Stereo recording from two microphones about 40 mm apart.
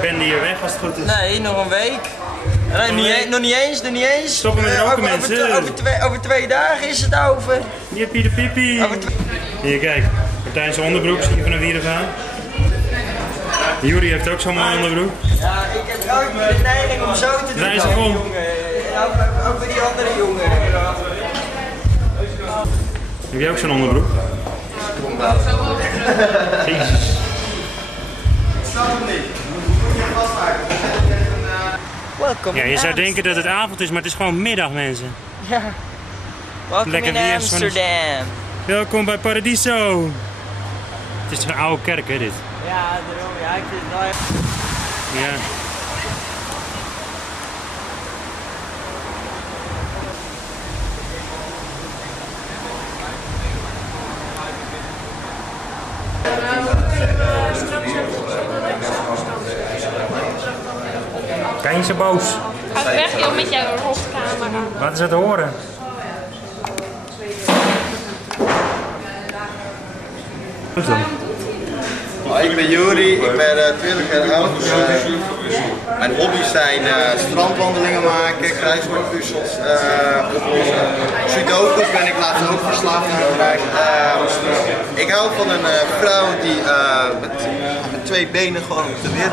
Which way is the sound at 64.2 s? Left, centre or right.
Centre.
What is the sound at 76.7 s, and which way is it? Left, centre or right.
A man's voice, centre.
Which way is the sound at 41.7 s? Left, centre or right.
Centre.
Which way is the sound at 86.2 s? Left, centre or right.
Centre.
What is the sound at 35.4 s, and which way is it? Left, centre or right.
Speech, left.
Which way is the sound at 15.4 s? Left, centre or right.
Left.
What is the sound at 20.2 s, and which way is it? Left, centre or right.
Speech, left.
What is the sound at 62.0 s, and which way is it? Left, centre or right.
A woman's voice, centre.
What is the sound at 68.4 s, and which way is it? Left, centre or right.
Thump, centre.